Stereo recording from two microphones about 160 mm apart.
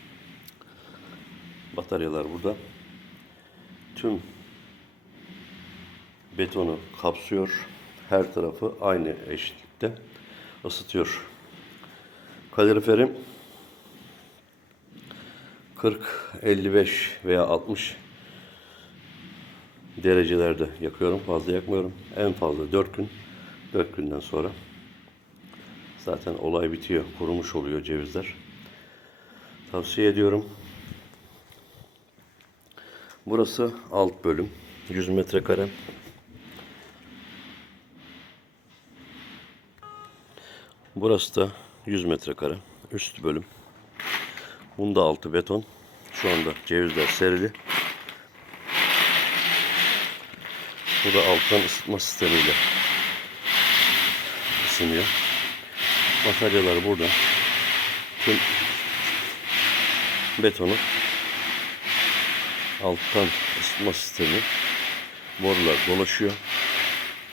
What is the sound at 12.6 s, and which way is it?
Speech, 15° right (ahead or behind).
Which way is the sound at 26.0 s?
15° right (ahead or behind).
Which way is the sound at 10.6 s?
15° right (ahead or behind).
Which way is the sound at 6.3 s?
15° right (ahead or behind).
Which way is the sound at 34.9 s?
50° right (ahead or behind).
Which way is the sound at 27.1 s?
5° right (ahead or behind).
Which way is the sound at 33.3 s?
15° right (ahead or behind).